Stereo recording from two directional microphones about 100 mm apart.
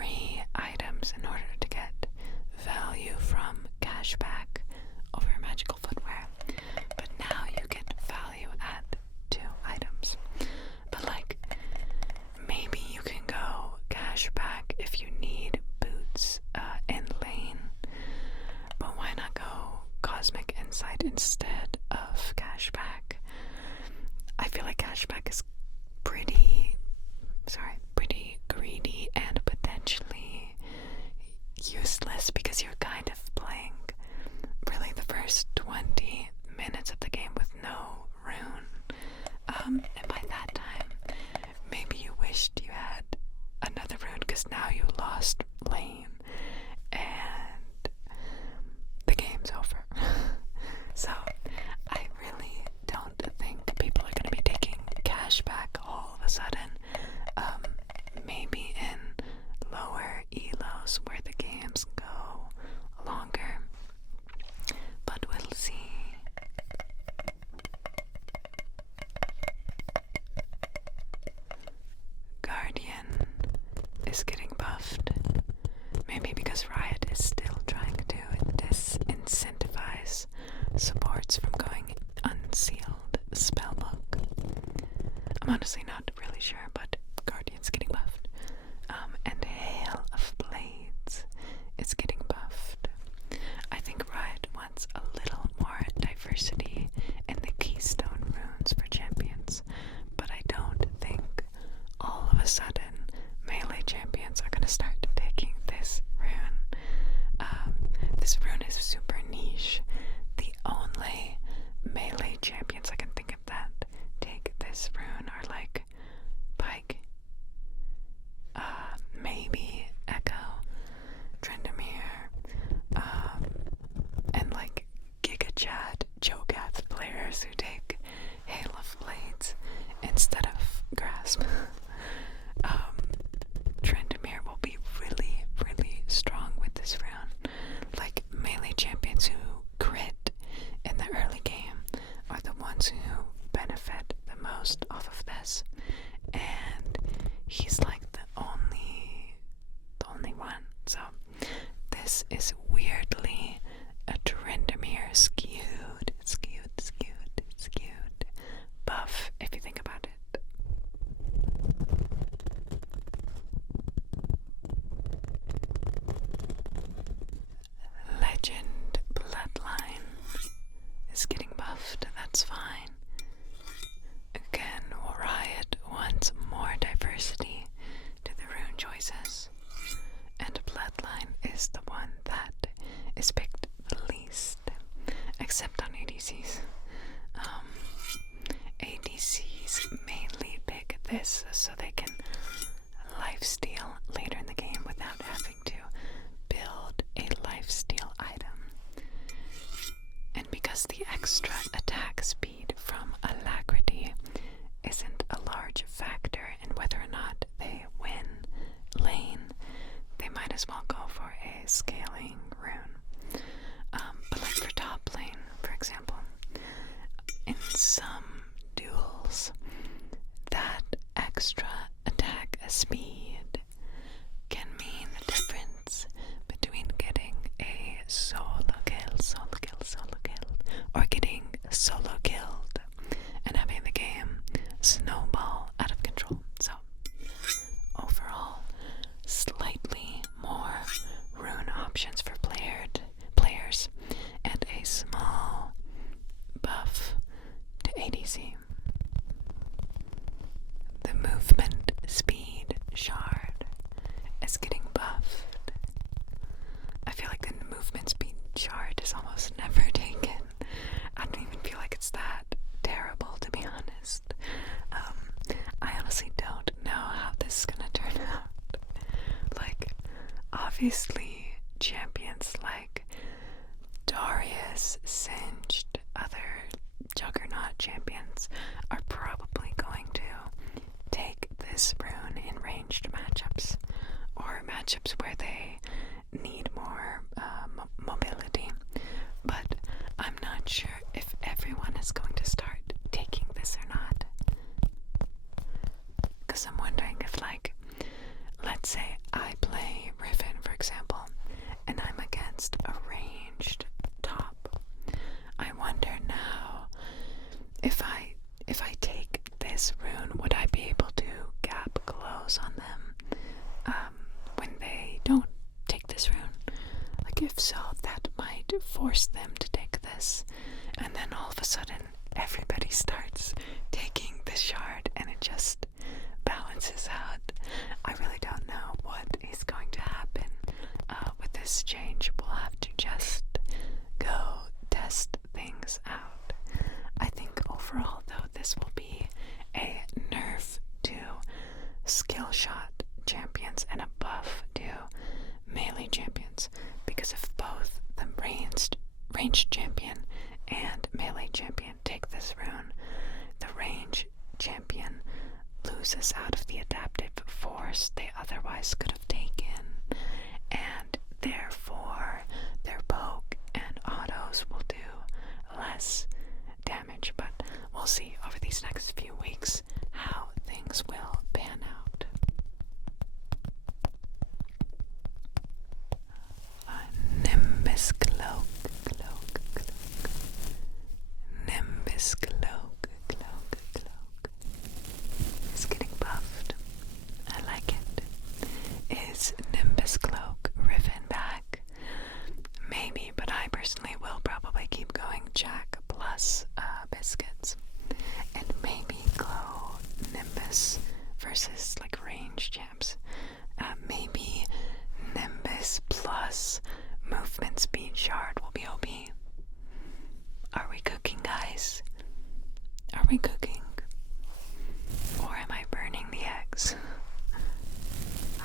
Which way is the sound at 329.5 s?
10° left (ahead or behind).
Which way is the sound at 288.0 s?
20° right (ahead or behind).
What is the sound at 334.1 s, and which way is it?
Whispering, 50° right (ahead or behind).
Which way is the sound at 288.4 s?
45° right (ahead or behind).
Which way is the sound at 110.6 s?
50° right (ahead or behind).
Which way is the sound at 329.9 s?
10° right (ahead or behind).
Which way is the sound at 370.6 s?
55° right (ahead or behind).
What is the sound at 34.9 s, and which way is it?
Whispering, 50° right (ahead or behind).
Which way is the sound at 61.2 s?
20° right (ahead or behind).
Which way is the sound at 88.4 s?
30° right (ahead or behind).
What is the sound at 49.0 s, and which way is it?
Whispering, 65° right (ahead or behind).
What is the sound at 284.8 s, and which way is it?
Whispering, centre (ahead or behind).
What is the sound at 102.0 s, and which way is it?
Whispering, 60° left (ahead or behind).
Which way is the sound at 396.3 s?
25° right (ahead or behind).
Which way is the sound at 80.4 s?
15° right (ahead or behind).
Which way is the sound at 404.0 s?
40° right (ahead or behind).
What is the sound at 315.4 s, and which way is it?
Whispering, 55° left (ahead or behind).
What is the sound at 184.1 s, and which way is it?
Whispering, 30° left (ahead or behind).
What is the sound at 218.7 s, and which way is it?
Whispering, 30° left (ahead or behind).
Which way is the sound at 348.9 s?
50° right (ahead or behind).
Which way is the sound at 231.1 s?
90° left.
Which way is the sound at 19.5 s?
15° left (ahead or behind).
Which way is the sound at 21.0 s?
50° right (ahead or behind).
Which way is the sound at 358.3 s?
15° left (ahead or behind).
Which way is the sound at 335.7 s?
5° left (ahead or behind).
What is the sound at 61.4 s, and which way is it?
Whispering, 40° right (ahead or behind).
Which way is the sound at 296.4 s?
30° right (ahead or behind).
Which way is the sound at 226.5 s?
85° right.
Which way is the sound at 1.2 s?
40° left (ahead or behind).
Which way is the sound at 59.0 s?
10° left (ahead or behind).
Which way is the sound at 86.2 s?
20° left (ahead or behind).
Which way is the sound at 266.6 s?
50° right (ahead or behind).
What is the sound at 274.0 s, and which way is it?
Whispering, 50° right (ahead or behind).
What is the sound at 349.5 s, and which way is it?
Speech, 70° right (ahead or behind).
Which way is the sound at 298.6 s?
20° left (ahead or behind).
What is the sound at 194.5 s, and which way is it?
Whispering, 25° right (ahead or behind).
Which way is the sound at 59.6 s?
25° left (ahead or behind).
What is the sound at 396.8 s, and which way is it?
Whispering, 35° right (ahead or behind).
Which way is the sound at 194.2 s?
15° right (ahead or behind).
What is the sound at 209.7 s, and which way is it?
Whispering, 10° left (ahead or behind).